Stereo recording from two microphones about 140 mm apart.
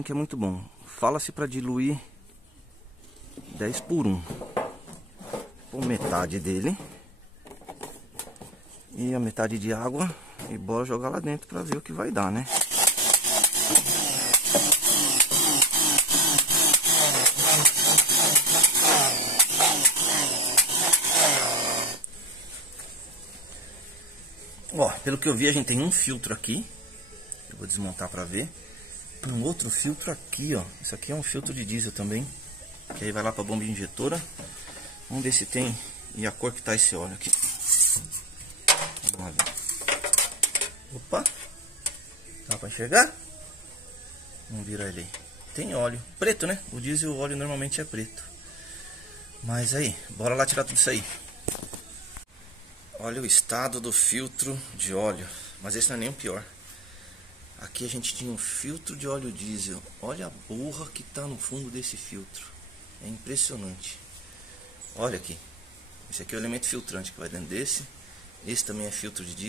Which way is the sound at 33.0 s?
Centre (ahead or behind).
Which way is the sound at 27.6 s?
20° right (ahead or behind).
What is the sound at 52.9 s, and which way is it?
Speech, centre (ahead or behind).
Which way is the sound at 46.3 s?
Centre (ahead or behind).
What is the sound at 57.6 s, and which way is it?
Speech, centre (ahead or behind).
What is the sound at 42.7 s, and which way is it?
Speech, 20° right (ahead or behind).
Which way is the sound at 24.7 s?
15° right (ahead or behind).